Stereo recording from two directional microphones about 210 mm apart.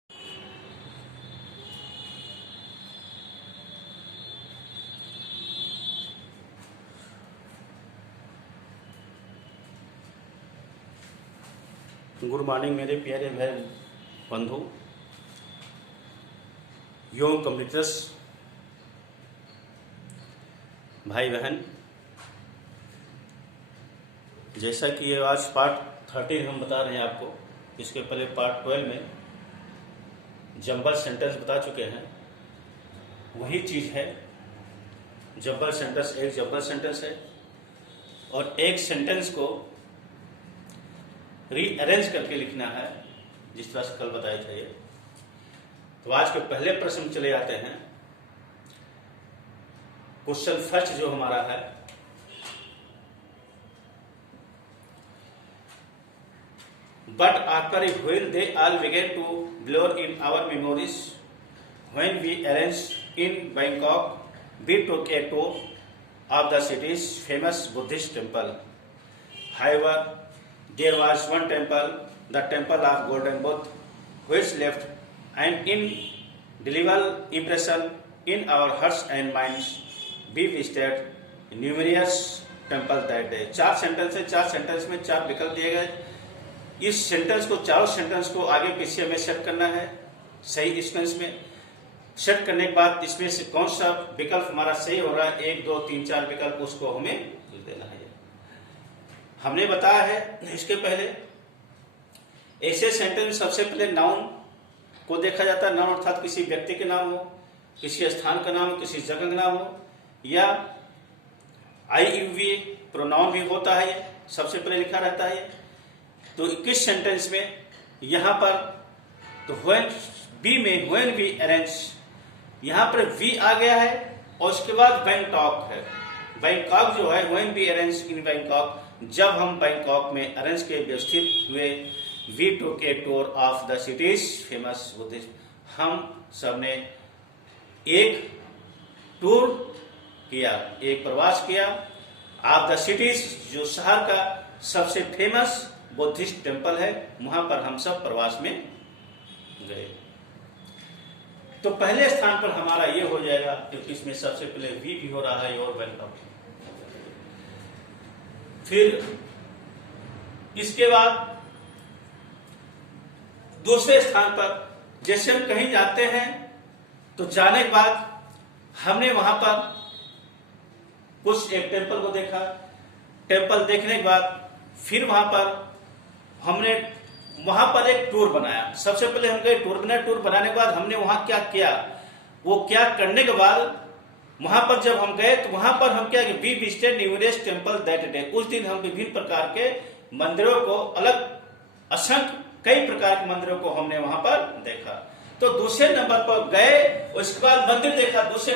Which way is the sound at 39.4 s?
55° left (ahead or behind).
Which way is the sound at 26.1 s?
30° left (ahead or behind).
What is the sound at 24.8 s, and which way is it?
Speech, 15° left (ahead or behind).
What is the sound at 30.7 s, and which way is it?
A man's voice, 35° left (ahead or behind).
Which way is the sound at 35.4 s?
45° left (ahead or behind).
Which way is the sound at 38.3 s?
35° left (ahead or behind).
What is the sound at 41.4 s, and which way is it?
A man's voice, 35° left (ahead or behind).